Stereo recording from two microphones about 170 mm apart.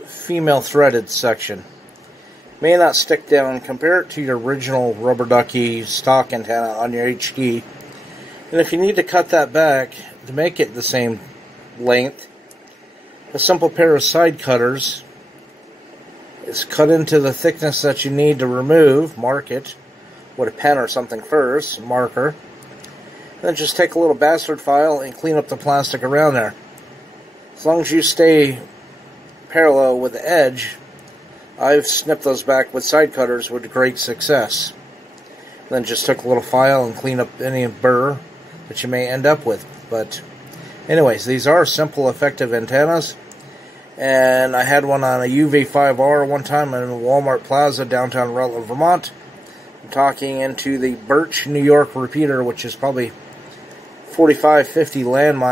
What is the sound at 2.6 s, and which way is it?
Speech, 15° right (ahead or behind).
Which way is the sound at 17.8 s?
15° right (ahead or behind).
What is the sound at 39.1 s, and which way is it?
A man's voice, 15° right (ahead or behind).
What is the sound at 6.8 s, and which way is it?
Speech, 15° right (ahead or behind).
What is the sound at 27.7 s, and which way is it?
Speech, 10° right (ahead or behind).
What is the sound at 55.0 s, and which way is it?
Speech, centre (ahead or behind).